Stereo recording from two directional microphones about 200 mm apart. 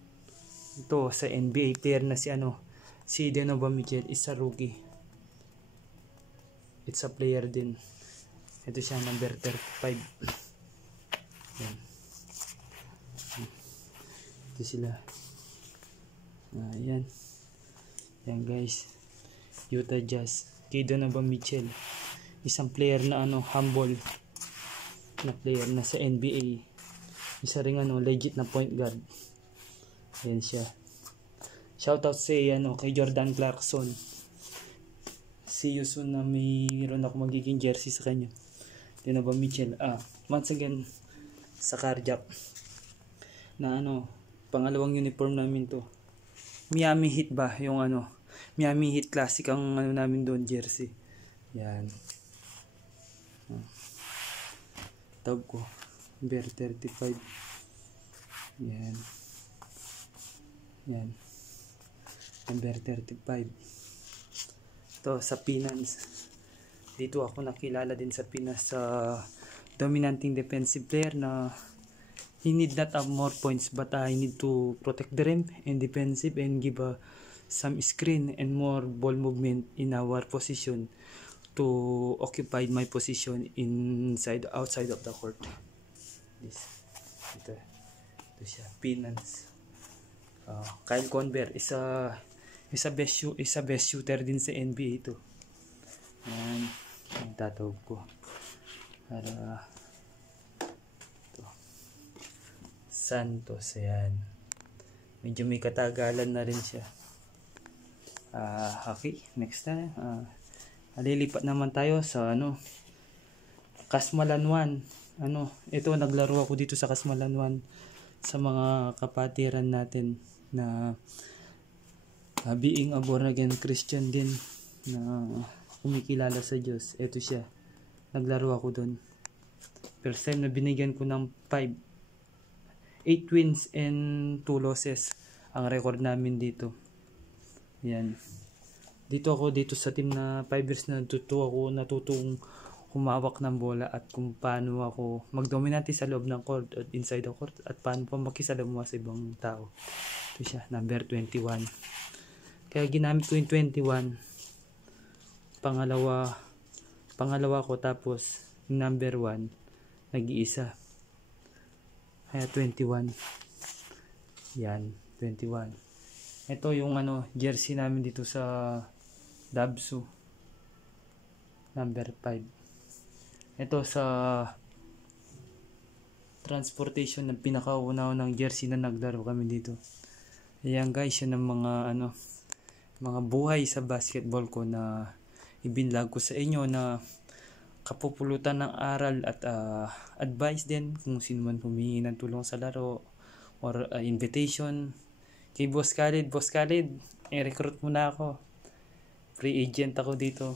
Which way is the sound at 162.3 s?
15° right (ahead or behind).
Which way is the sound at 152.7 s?
Centre (ahead or behind).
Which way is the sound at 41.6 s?
15° right (ahead or behind).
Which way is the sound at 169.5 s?
10° right (ahead or behind).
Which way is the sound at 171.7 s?
5° right (ahead or behind).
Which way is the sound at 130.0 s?
5° right (ahead or behind).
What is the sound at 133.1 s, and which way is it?
Speech, 5° right (ahead or behind).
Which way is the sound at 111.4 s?
Centre (ahead or behind).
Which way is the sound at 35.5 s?
20° right (ahead or behind).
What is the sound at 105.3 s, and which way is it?
Speech, 10° right (ahead or behind).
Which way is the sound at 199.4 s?
5° right (ahead or behind).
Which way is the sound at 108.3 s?
15° left (ahead or behind).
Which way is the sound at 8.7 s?
15° right (ahead or behind).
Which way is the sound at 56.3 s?
20° right (ahead or behind).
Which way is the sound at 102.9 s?
10° right (ahead or behind).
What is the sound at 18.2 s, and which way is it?
Speech, 30° right (ahead or behind).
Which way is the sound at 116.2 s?
40° right (ahead or behind).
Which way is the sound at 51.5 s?
35° right (ahead or behind).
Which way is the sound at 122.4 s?
Centre (ahead or behind).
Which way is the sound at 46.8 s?
Centre (ahead or behind).